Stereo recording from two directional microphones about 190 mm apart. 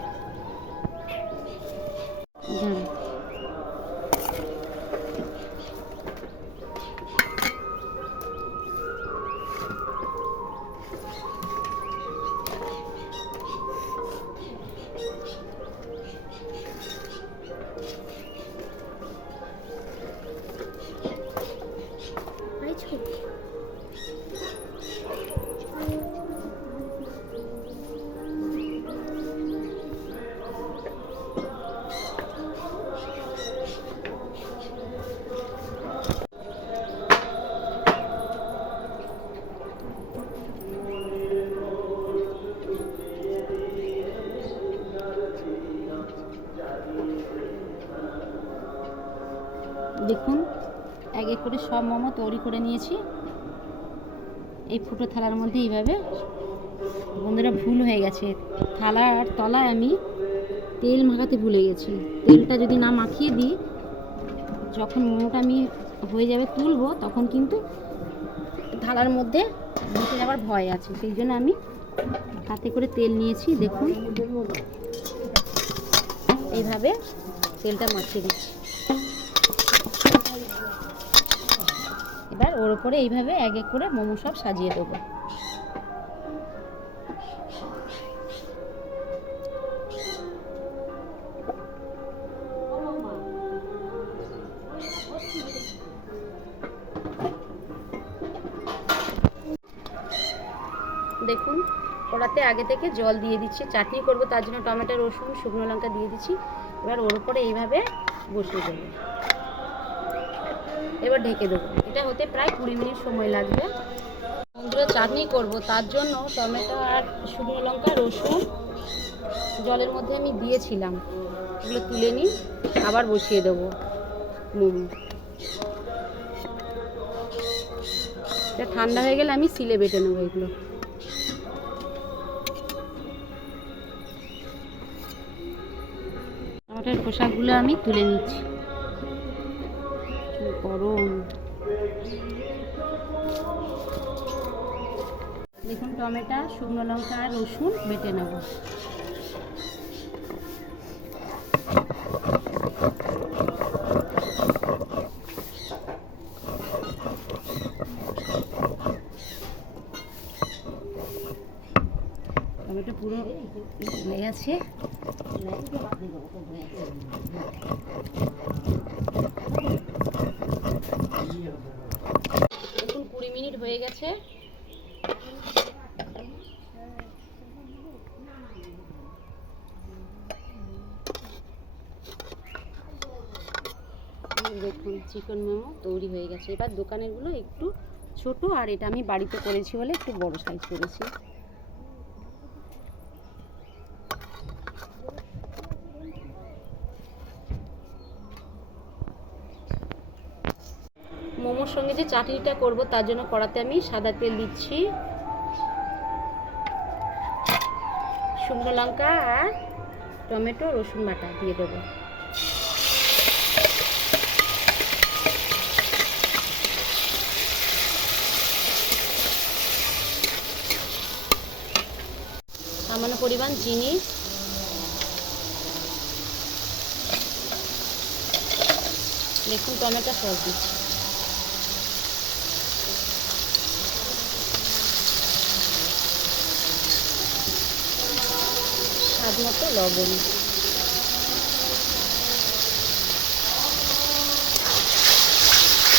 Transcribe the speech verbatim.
দেখুন এক এক করে সব মোমো তৈরি করে নিয়েছি। এই ফুটো থালার মধ্যে এইভাবে, বন্ধুরা ভুল হয়ে গেছে, থালার তলায় আমি তেল মাখাতে ভুলে গেছি। তেলটা যদি না মাখিয়ে দিই, যখন মোমোটা আমি হয়ে যাবে তুলবো, তখন কিন্তু থালার মধ্যে বসে যাওয়ার ভয় আছে। সেই জন্য আমি হাতে করে তেল নিয়েছি। দেখুন এইভাবে তেলটা মাখিয়ে দিচ্ছি। এবার ওর উপরে এইভাবে এক এক করে মোমো সব সাজিয়ে দেবো। দেখুন কড়াতে আগে থেকে জল দিয়ে দিচ্ছি, চাটনি করবো তার জন্য টমেটো, রসুন, শুকনো লঙ্কা দিয়ে দিচ্ছি। এবার ওর উপরে এইভাবে বসিয়ে দেবো, এবার ঢেকে দেবো। এটা হতে প্রায় কুড়ি মিনিট সময় লাগবে। বন্ধুরা চাটনি করব, তার জন্য টমেটো আর শুকনো লঙ্কা, রসুন জলের মধ্যে আমি দিয়েছিলাম, এগুলো তুলে নিই, আবার বসিয়ে দেবো মোমো। এটা ঠান্ডা হয়ে গেলে আমি সিলে বেটে নেবো এগুলো। টমেটোর খোসাগুলো আমি তুলে নিচ্ছি। গরম দেখুন, টমেটো, শুকনো লঙ্কা আর রসুন বেটে নেব। টমেটো পুরো লেগে আছে। দেখুন কুড়ি মিনিট হয়ে গেছে। দেখুন চিকেন মোমো তৈরি হয়ে গেছে। এবার দোকানেরগুলো একটু ছোট, আর এটা আমি বাড়িতে করেছি বলে একটু বড় সাইজ করেছি। মোমোর সঙ্গে যে চাটনিটা করব, তার জন্য কড়াতে আমি সাদা তেল দিচ্ছি, শুকনো লঙ্কা আর টমেটো, রসুন বাটা দিয়ে দেবো। সামান্য পরিমাণ চিনি, দেখুন টমেটো সস দিচ্ছি। স্বাদ মতো লবণ,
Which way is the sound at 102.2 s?
50° left (ahead or behind).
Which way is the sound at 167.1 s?
40° left (ahead or behind).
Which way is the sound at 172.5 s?
25° left (ahead or behind).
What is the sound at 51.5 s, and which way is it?
A woman's voice, 25° left (ahead or behind).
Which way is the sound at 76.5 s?
15° left (ahead or behind).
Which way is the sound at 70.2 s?
10° left (ahead or behind).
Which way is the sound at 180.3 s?
45° left (ahead or behind).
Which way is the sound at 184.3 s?
20° left (ahead or behind).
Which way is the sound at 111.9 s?
35° left (ahead or behind).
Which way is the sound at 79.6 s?
30° left (ahead or behind).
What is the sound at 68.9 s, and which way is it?
A woman's voice, 25° left (ahead or behind).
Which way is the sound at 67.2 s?
30° left (ahead or behind).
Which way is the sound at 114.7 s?
25° left (ahead or behind).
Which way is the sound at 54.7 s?
30° left (ahead or behind).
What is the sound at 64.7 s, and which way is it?
A woman's voice, 30° left (ahead or behind).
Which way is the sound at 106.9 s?
40° left (ahead or behind).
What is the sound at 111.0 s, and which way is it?
Speech, 45° left (ahead or behind).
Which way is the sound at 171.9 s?
45° left (ahead or behind).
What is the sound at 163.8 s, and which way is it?
Speech, 35° left (ahead or behind).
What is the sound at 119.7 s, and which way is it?
Speech, 25° left (ahead or behind).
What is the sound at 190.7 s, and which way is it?
Speech, 10° left (ahead or behind).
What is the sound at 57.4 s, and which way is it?
A woman's voice, 40° left (ahead or behind).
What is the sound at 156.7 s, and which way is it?
Pig, 35° left (ahead or behind).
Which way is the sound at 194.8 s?
Centre (ahead or behind).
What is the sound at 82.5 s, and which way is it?
Speech, 40° left (ahead or behind).